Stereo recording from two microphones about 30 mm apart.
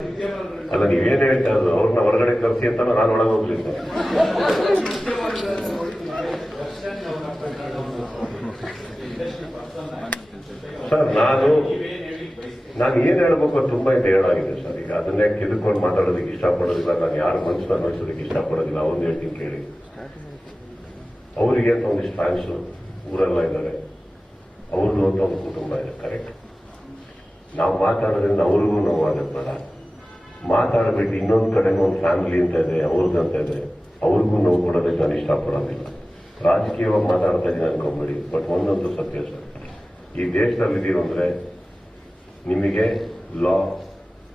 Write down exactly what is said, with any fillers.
ಅಲ್ಲ, ನೀವೇನು ಹೇಳ್ತಾ ಇರೋದು? ಅವ್ರನ್ನ ಹೊರಗಡೆ ಕರ್ಸಿ ಅಂತ ನಾನು ಒಳಗೆ ಹೋಗ್ಲಿಲ್ಲ. ಸರ್, ನಾನು ನಾನು ಏನ್ ಹೇಳ್ಬೇಕು ತುಂಬಾ ಇದೆ ಹೇಳಾಗಿದೆ ಸರ್. ಈಗ ಅದನ್ನೇ ಕಿದ್ಕೊಂಡು ಮಾತಾಡೋದಕ್ಕೆ ಇಷ್ಟಪಡೋದಿಲ್ಲ. ನಾನು ಯಾರ ಮನಸ್ಸು ಅನ್ನಿಸೋದಕ್ಕೆ ಇಷ್ಟಪಡೋದಿಲ್ಲ. ಅವನು ಹೇಳ್ತೀನಿ ಕೇಳಿ. ಅವರಿಗೆ ಅಂತ ಒಂದಿಷ್ಟು ಫ್ಯಾನ್ಸು ಊರೆಲ್ಲ ಇದ್ದಾರೆ. ಅವ್ರದ್ದು ಅಂತ ಒಂದು ಕುಟುಂಬ ಇದೆ. ಕರೆಕ್ಟ್. ನಾವು ಮಾತಾಡೋದ್ರಿಂದ ಅವ್ರಿಗೂ ನೋವಾಗತ್ತೆ ಬೇಡ. ಮಾತಾಡಬೇಡಿ. ಇನ್ನೊಂದು ಕಡೆನೂ ಒಂದು ಫ್ಯಾಮಿಲಿ ಅಂತ ಇದೆ, ಅವ್ರದ್ದಂತ ಇದೆ. ಅವ್ರಿಗೂ ನೋವು ಕೊಡೋದಕ್ಕೆ ನಾನು ಇಷ್ಟಪಡೋದಿಲ್ಲ. ರಾಜಕೀಯವಾಗಿ ಮಾತಾಡ್ತಾ ಇದ್ದೀನಿ ಅನ್ಕೊಂಬೇಡಿ. ಬಟ್ ಒಂದೊಂದು ಸತ್ಯ ಸರ್, ಈ ದೇಶದಲ್ಲಿ ಇದೀರು ಅಂದ್ರೆ ನಿಮಗೆ ಲಾ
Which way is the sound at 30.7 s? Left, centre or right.
Left.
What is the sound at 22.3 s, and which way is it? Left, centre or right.
A man's voice, centre.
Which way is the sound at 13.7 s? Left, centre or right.
Left.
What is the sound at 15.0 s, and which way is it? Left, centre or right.
A man's voice, left.